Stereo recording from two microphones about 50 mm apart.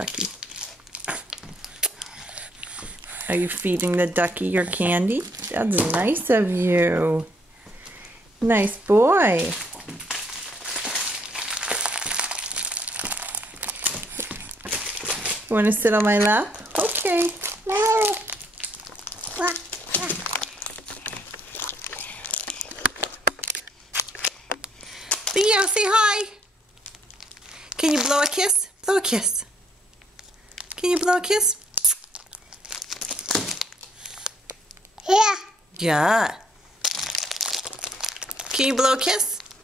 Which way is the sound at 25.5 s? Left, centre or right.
Centre.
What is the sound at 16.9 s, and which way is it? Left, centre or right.
A child's voice, right.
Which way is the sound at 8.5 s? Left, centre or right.
Right.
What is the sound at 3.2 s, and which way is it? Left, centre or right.
Speech, right.